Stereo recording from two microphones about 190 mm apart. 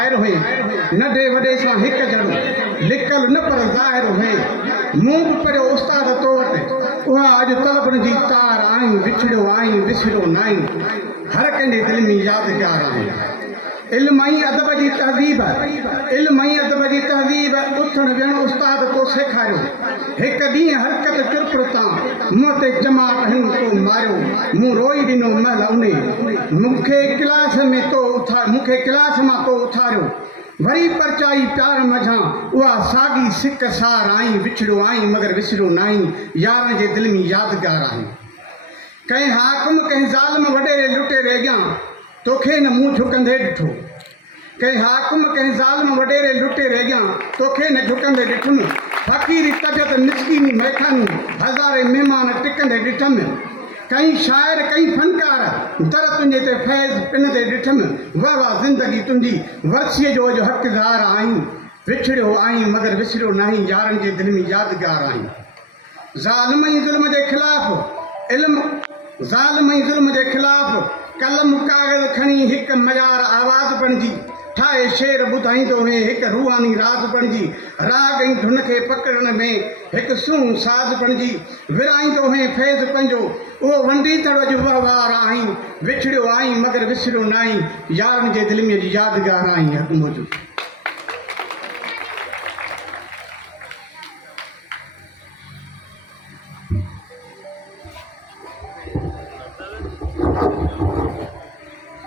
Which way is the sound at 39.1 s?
55° right (ahead or behind).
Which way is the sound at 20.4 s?
55° right (ahead or behind).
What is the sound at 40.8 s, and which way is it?
A man's voice, 55° right (ahead or behind).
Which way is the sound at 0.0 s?
60° right (ahead or behind).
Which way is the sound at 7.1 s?
60° right (ahead or behind).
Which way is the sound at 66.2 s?
55° right (ahead or behind).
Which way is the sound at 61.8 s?
55° right (ahead or behind).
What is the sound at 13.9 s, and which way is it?
A man's voice, 55° right (ahead or behind).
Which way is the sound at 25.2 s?
60° right (ahead or behind).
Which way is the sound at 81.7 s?
60° right (ahead or behind).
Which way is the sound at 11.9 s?
60° right (ahead or behind).